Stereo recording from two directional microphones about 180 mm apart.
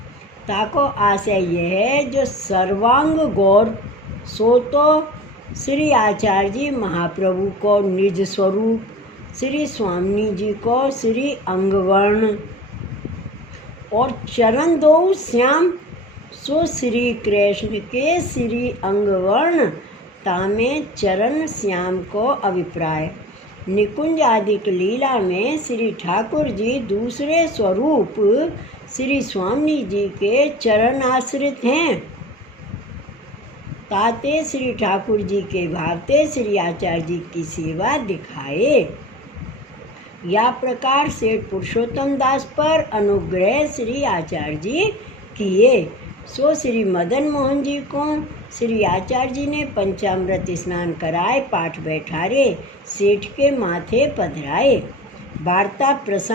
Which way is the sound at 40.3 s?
40° left (ahead or behind).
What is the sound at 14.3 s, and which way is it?
A woman's voice, 40° left (ahead or behind).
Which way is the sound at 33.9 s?
40° left (ahead or behind).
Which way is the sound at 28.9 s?
40° left (ahead or behind).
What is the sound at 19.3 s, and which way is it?
A woman's voice, 40° left (ahead or behind).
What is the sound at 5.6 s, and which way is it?
A woman's voice, 40° left (ahead or behind).